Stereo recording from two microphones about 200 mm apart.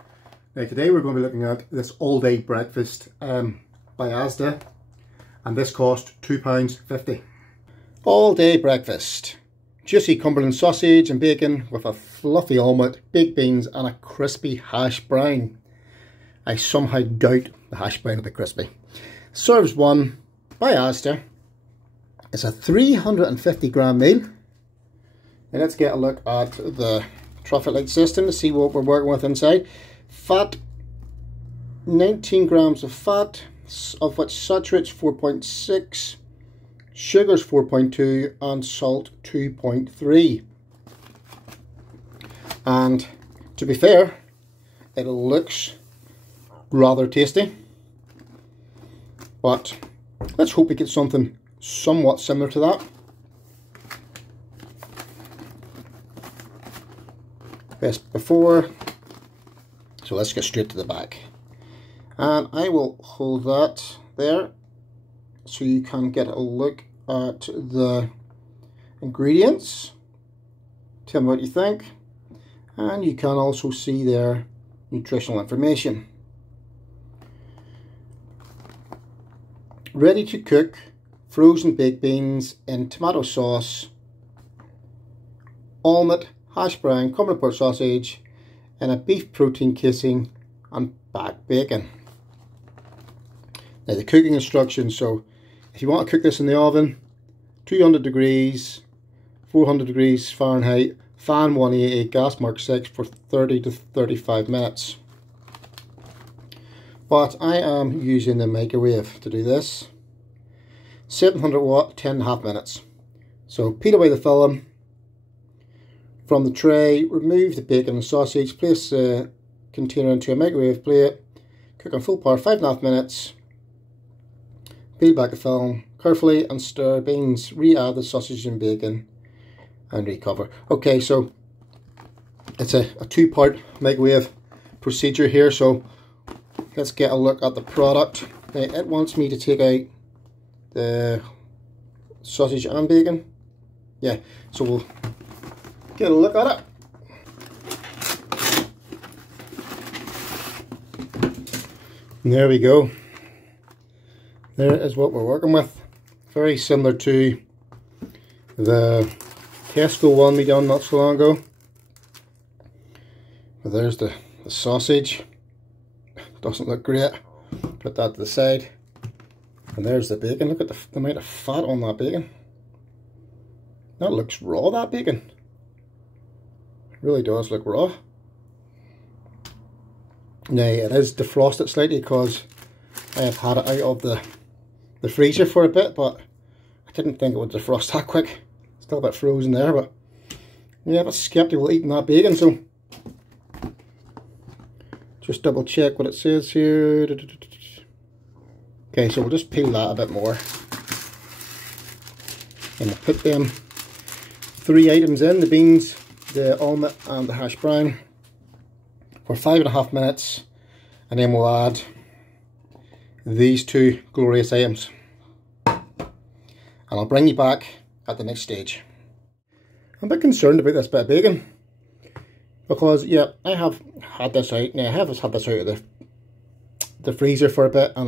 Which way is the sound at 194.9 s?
10° right (ahead or behind).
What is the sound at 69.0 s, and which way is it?
Speech, centre (ahead or behind).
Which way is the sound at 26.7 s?
Centre (ahead or behind).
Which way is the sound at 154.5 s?
10° right (ahead or behind).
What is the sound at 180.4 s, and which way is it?
Speech, 10° right (ahead or behind).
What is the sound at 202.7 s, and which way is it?
Speech, centre (ahead or behind).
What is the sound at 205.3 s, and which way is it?
Speech, 10° right (ahead or behind).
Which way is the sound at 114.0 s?
Centre (ahead or behind).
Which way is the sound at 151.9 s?
Centre (ahead or behind).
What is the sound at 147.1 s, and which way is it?
Rub, 5° left (ahead or behind).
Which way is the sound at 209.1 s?
20° right (ahead or behind).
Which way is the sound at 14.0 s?
Centre (ahead or behind).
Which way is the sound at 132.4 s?
5° right (ahead or behind).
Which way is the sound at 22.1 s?
20° left (ahead or behind).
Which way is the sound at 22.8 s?
20° left (ahead or behind).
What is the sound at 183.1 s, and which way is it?
Speech, 15° right (ahead or behind).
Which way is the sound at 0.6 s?
10° left (ahead or behind).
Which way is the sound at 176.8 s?
10° right (ahead or behind).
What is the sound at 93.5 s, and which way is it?
Speech, centre (ahead or behind).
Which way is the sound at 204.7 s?
10° right (ahead or behind).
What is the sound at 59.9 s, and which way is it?
Speech, centre (ahead or behind).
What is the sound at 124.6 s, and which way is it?
Speech, centre (ahead or behind).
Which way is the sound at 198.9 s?
5° right (ahead or behind).